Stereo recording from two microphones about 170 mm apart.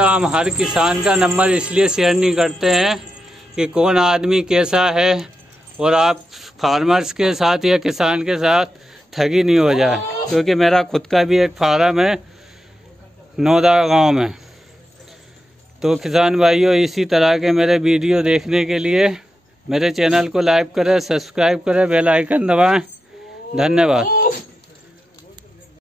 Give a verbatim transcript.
हम हर किसान का नंबर इसलिए शेयर नहीं करते हैं कि कौन आदमी कैसा है और आप फार्मर्स के साथ या किसान के साथ ठगी नहीं हो जाए, क्योंकि मेरा खुद का भी एक फार्म है नौदा गांव में। तो किसान भाइयों, इसी तरह के मेरे वीडियो देखने के लिए मेरे चैनल को लाइक करें, सब्सक्राइब करें, बेल आइकन दबाएं। धन्यवाद।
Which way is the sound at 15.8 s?
Centre (ahead or behind).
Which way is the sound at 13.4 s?
5° right (ahead or behind).